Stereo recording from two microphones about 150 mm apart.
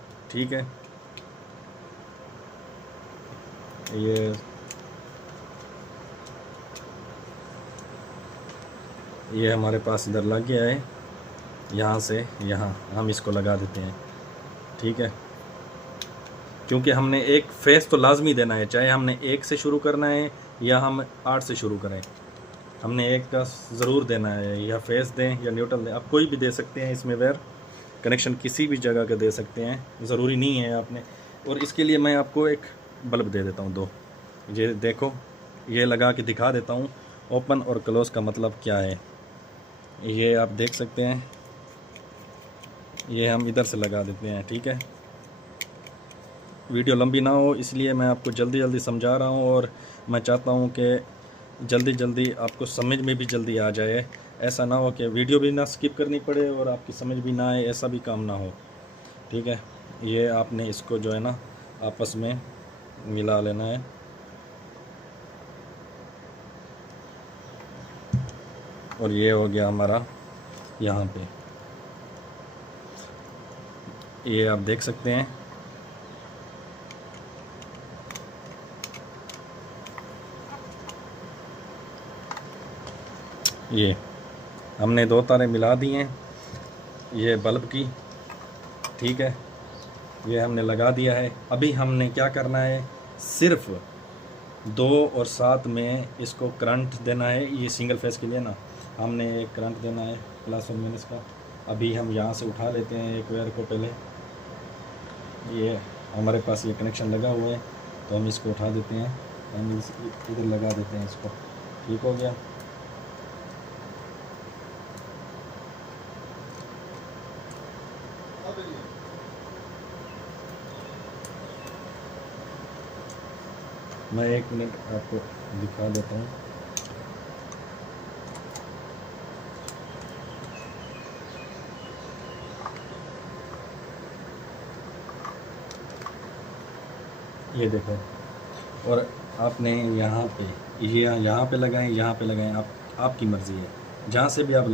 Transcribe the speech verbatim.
ठीक है, ये ये हमारे पास इधर लग गया है, यहाँ से यहाँ हम इसको लगा देते हैं। ठीक है, क्योंकि हमने एक फेस तो लाजमी देना है, चाहे हमने एक से शुरू करना है या हम आठ से शुरू करें, हमने एक का ज़रूर देना है, या फेस दें या न्यूट्रल दें, आप कोई भी दे सकते हैं। इसमें वायर कनेक्शन किसी भी जगह का दे सकते हैं, ज़रूरी नहीं है आपने। और इसके लिए मैं आपको एक बल्ब दे देता हूँ दो, ये देखो, ये लगा के दिखा देता हूँ ओपन और क्लोज का मतलब क्या है। ये आप देख सकते हैं, ये हम इधर से लगा देते हैं। ठीक है, वीडियो लंबी ना हो इसलिए मैं आपको जल्दी जल्दी समझा रहा हूँ, और मैं चाहता हूँ कि जल्दी जल्दी आपको समझ में भी जल्दी आ जाए। ऐसा ना हो कि वीडियो भी ना स्किप करनी पड़े और आपकी समझ भी ना आए, ऐसा भी काम ना हो। ठीक है, ये आपने इसको जो है ना आपस में मिला लेना है। और ये हो गया हमारा यहाँ पे, ये आप देख सकते हैं। ये हमने दो तारें मिला दी हैं ये बल्ब की। ठीक है, ये हमने लगा दिया है। अभी हमने क्या करना है, सिर्फ दो और सात में इसको करंट देना है। ये सिंगल फेस के लिए ना हमने एक करंट देना है प्लस और माइनस का। अभी हम यहाँ से उठा लेते हैं एक वायर को, पहले ये हमारे पास ये कनेक्शन लगा हुआ है तो हम इसको उठा देते हैं, हम इधर लगा देते हैं इसको। ठीक हो गया, मैं एक मिनट आपको दिखा देता हूँ। ये देखो, और आपने यहाँ पे ये यहाँ पे लगाएं, यहाँ पे लगाएं, आप आपकी मर्ज़ी है, जहाँ से भी आप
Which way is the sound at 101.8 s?
50° left (ahead or behind).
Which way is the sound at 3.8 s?
20° left (ahead or behind).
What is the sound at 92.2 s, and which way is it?
Speech, 25° left (ahead or behind).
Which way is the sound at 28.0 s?
10° left (ahead or behind).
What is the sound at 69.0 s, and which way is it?
Speech, 30° left (ahead or behind).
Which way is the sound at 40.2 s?
40° left (ahead or behind).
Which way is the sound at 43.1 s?
45° left (ahead or behind).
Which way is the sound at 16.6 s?
25° left (ahead or behind).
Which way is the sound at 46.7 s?
40° left (ahead or behind).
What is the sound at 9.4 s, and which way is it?
Speech, 25° left (ahead or behind).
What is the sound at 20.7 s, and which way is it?
Speech, 30° left (ahead or behind).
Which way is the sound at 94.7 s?
45° left (ahead or behind).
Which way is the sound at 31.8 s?
25° left (ahead or behind).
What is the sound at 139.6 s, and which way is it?
Speech, 35° left (ahead or behind).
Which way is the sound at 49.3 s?
50° left (ahead or behind).